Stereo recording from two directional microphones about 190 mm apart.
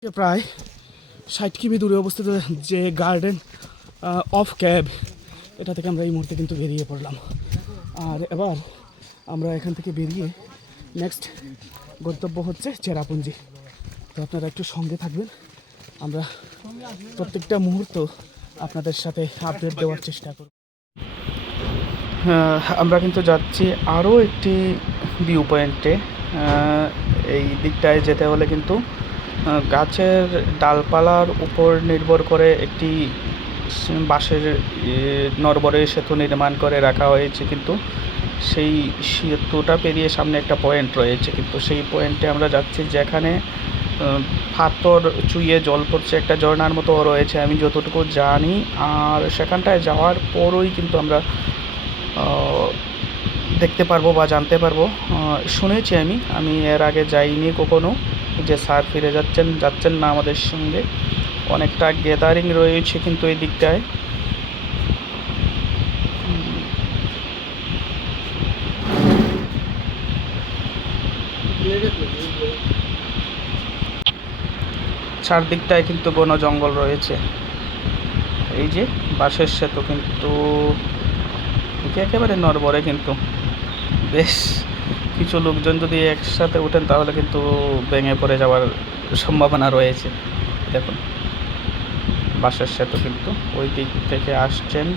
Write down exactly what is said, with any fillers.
প্রায় ষাট কিমি দূরে অবস্থিত যে গার্ডেন অফ ক্যাব, এটা থেকে আমরা এই মুহূর্তে কিন্তু বেরিয়ে পড়লাম। আর এবার আমরা এখান থেকে বেরিয়ে নেক্সট গন্তব্য হচ্ছে চেরাপুঞ্জি। তো আপনারা একটু সঙ্গে থাকবেন, আমরা প্রত্যেকটা মুহূর্ত আপনাদের সাথে আপডেট দেওয়ার চেষ্টা করব। আমরা কিন্তু যাচ্ছি আরও একটি ভিউ পয়েন্টে। এই দিকটায় যেতে হলে কিন্তু গাছের ডালপালার উপর নির্ভর করে একটি বাঁশের নরবরে সেতু নির্মাণ করে রাখা হয়েছে, কিন্তু সেই সেতুটা পেরিয়ে সামনে একটা পয়েন্ট রয়েছে, কিন্তু সেই পয়েন্টে আমরা যাচ্ছি যেখানে পাথর চুইয়ে জল পড়ছে, একটা ঝর্ণার মতো রয়েছে আমি যতটুকু জানি। আর সেখানটায় যাওয়ার পরই কিন্তু আমরা দেখতে পারবো বা জানতে পারবো। শুনেছি আমি আমি এর আগে যাইনি কখনো, যে স্যার ফিরে যাচ্ছেন যাচ্ছেন না আমাদের সঙ্গে। অনেকটা গ্যাদারিং রয়েছে কিন্তু এই দিকটায়। চারদিকটায় কিন্তু ঘন জঙ্গল রয়েছে। এই যে বাঁশের সেতু কিন্তু একেবারে নড়বড়ে, কিন্তু বেশ কিছু লোকজন যদি একসাথে ওঠেন তাহলে কিন্তু ভেঙে পড়ে যাওয়ার সম্ভাবনা রয়েছে। দেখুন বাঁশের সেতু কিন্তু ওই দিক থেকে আসছেন।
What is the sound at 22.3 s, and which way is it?
Speech, centre (ahead or behind).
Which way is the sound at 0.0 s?
20° left (ahead or behind).